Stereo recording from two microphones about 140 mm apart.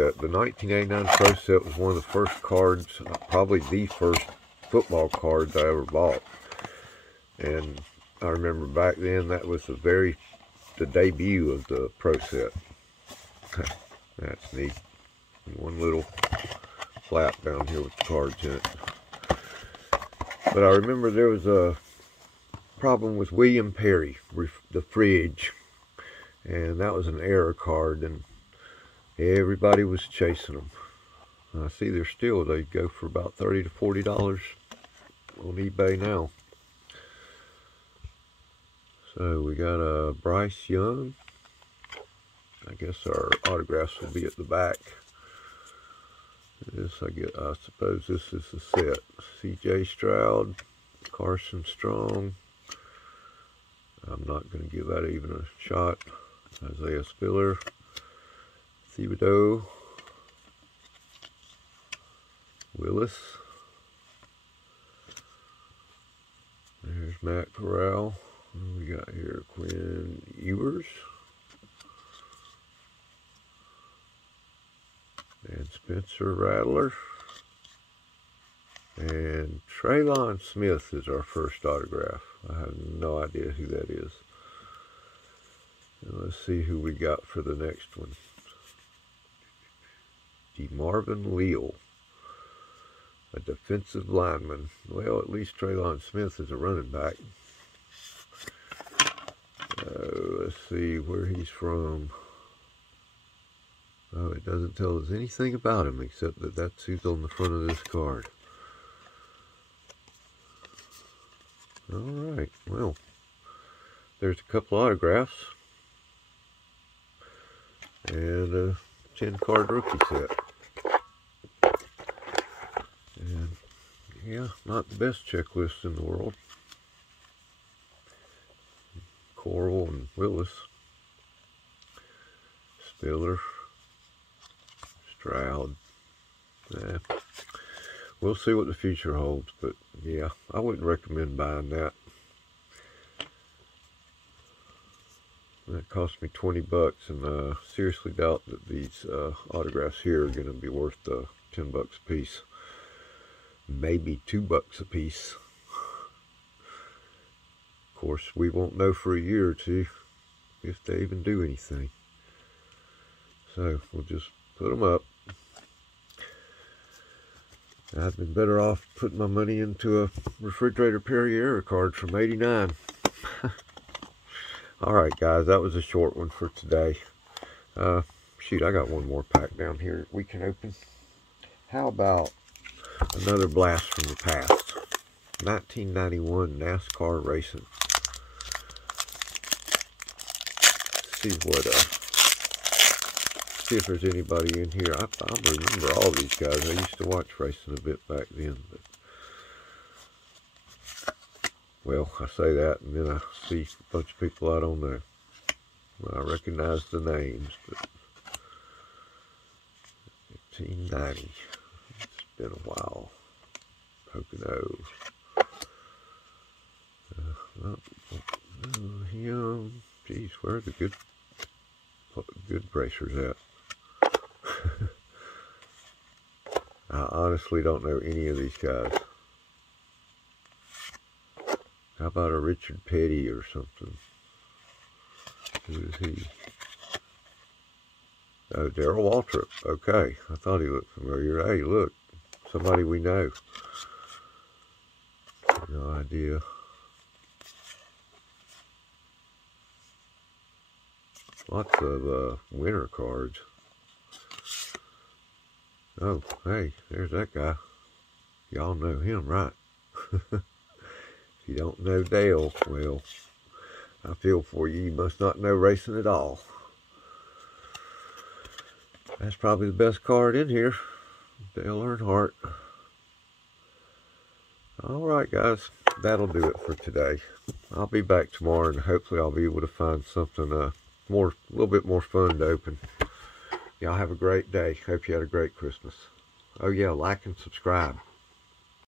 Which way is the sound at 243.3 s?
Centre (ahead or behind).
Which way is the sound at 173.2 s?
5° left (ahead or behind).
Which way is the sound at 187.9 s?
Centre (ahead or behind).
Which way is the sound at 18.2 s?
10° right (ahead or behind).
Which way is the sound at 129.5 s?
15° right (ahead or behind).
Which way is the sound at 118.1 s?
25° right (ahead or behind).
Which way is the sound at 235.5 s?
10° right (ahead or behind).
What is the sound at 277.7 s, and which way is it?
Speech, 10° right (ahead or behind).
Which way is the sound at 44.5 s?
15° right (ahead or behind).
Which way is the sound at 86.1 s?
15° right (ahead or behind).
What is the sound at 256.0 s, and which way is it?
Speech, 20° right (ahead or behind).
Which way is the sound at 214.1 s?
15° right (ahead or behind).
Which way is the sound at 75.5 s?
10° right (ahead or behind).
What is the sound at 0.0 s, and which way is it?
Speech, 10° right (ahead or behind).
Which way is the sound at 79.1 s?
15° right (ahead or behind).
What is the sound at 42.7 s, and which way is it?
Speech, 10° right (ahead or behind).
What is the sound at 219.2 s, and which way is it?
Speech, 20° right (ahead or behind).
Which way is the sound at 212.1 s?
20° right (ahead or behind).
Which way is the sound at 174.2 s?
Centre (ahead or behind).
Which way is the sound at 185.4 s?
10° right (ahead or behind).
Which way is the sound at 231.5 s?
20° right (ahead or behind).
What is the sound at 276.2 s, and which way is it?
Speech, 30° right (ahead or behind).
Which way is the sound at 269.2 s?
15° right (ahead or behind).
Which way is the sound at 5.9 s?
15° right (ahead or behind).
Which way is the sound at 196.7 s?
15° right (ahead or behind).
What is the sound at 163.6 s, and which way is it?
Speech, 15° right (ahead or behind).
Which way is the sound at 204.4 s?
10° right (ahead or behind).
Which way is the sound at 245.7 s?
15° right (ahead or behind).